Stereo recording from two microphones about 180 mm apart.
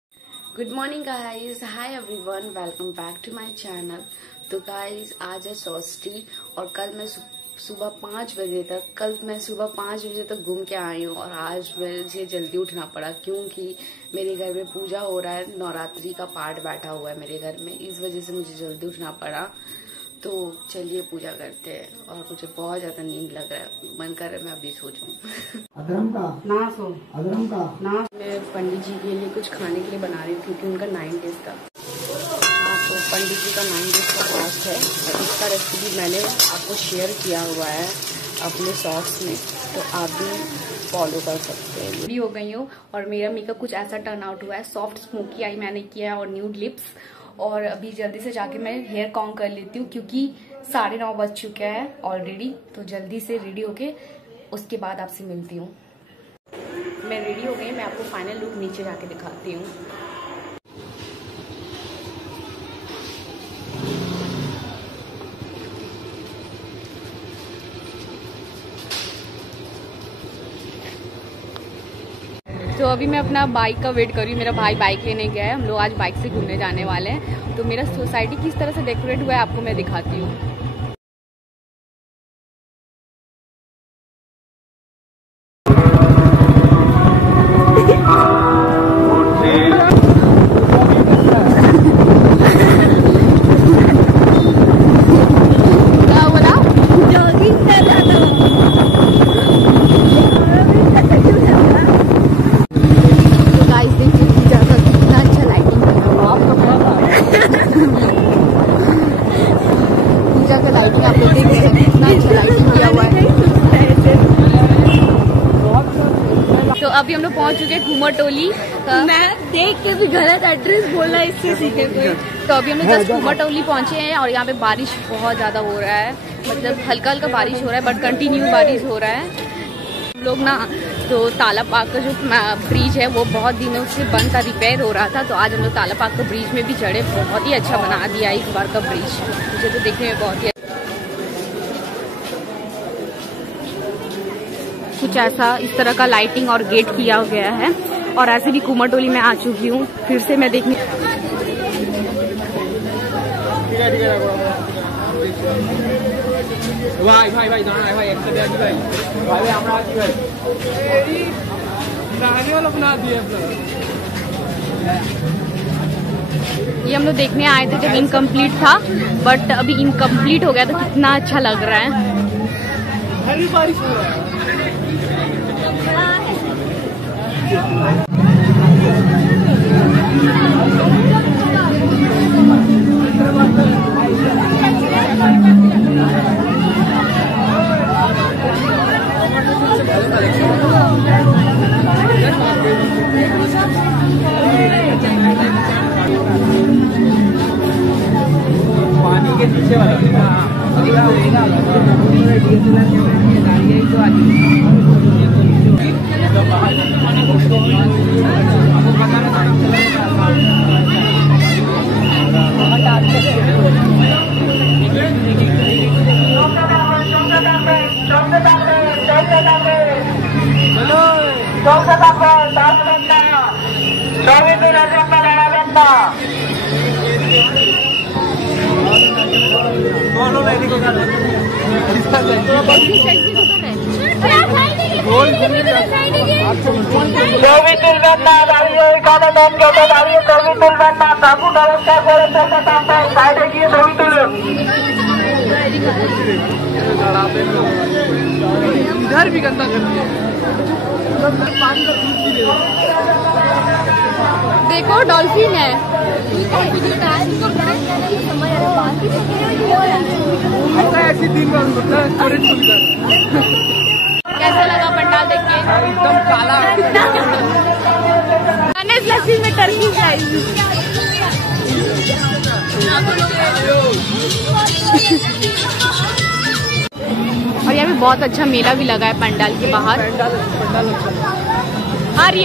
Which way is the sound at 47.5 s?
Centre (ahead or behind).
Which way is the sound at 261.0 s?
15° left (ahead or behind).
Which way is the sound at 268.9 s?
10° left (ahead or behind).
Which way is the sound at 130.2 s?
5° left (ahead or behind).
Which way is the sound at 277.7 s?
5° left (ahead or behind).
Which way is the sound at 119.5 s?
25° left (ahead or behind).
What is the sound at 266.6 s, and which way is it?
Chatter, 10° left (ahead or behind).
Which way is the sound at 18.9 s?
Centre (ahead or behind).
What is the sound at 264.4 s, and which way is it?
Chatter, centre (ahead or behind).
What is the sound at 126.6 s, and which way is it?
A woman's voice, centre (ahead or behind).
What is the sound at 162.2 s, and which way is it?
Speech, 40° right (ahead or behind).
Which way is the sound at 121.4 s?
40° left (ahead or behind).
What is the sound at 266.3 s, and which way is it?
Speech, 25° left (ahead or behind).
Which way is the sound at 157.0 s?
90° right.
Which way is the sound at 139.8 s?
Centre (ahead or behind).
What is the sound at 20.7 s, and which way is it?
Speech, 5° left (ahead or behind).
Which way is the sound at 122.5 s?
Centre (ahead or behind).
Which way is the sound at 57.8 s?
5° left (ahead or behind).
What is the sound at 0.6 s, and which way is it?
Speech, centre (ahead or behind).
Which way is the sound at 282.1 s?
5° right (ahead or behind).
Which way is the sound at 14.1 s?
5° left (ahead or behind).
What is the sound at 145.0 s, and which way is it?
A woman's voice, 10° left (ahead or behind).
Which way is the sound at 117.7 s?
Centre (ahead or behind).